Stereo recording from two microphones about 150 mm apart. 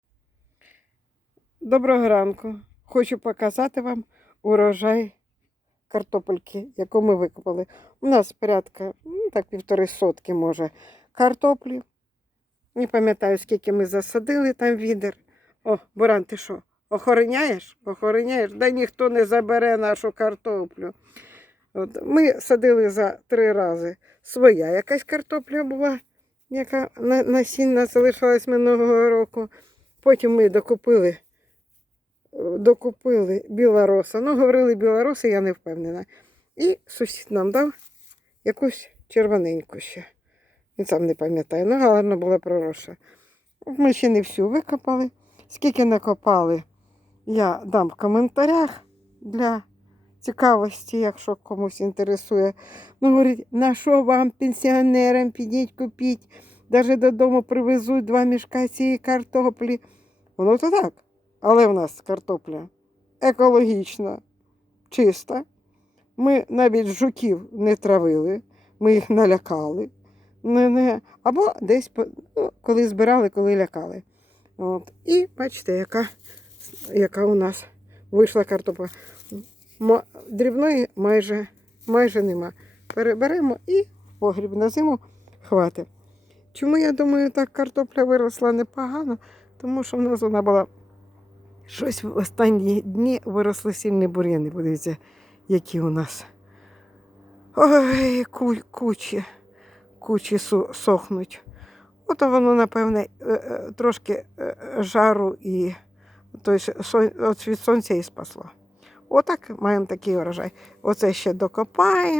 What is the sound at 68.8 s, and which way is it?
A woman's voice, 5° right (ahead or behind).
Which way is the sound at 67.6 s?
5° right (ahead or behind).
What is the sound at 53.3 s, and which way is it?
Speech, 10° right (ahead or behind).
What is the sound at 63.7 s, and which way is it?
Speech, centre (ahead or behind).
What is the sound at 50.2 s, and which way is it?
Speech, centre (ahead or behind).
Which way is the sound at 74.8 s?
10° right (ahead or behind).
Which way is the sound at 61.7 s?
Centre (ahead or behind).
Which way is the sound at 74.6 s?
25° right (ahead or behind).